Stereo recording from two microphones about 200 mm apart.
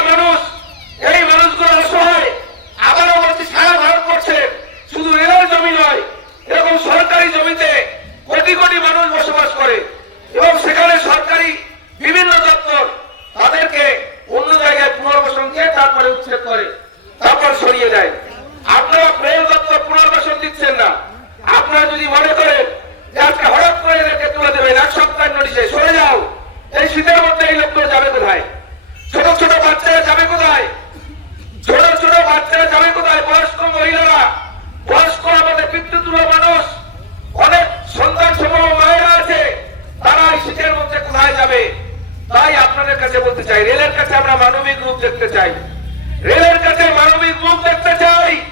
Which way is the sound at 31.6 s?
60° right (ahead or behind).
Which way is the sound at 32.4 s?
60° right (ahead or behind).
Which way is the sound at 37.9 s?
60° right (ahead or behind).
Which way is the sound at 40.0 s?
60° right (ahead or behind).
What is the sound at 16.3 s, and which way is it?
A man's voice, 60° right (ahead or behind).